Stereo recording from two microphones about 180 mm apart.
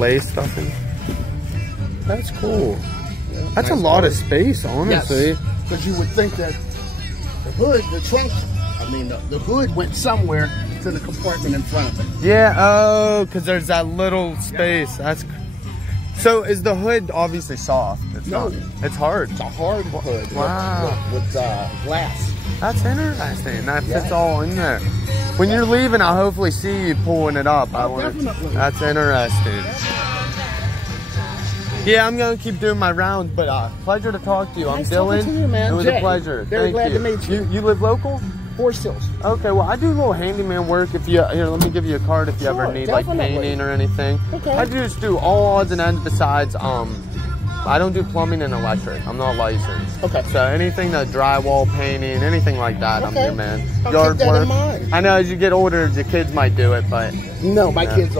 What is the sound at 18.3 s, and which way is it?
Speech, centre (ahead or behind).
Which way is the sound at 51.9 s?
5° right (ahead or behind).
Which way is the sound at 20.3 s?
10° left (ahead or behind).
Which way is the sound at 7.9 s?
55° left (ahead or behind).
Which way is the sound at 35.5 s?
5° left (ahead or behind).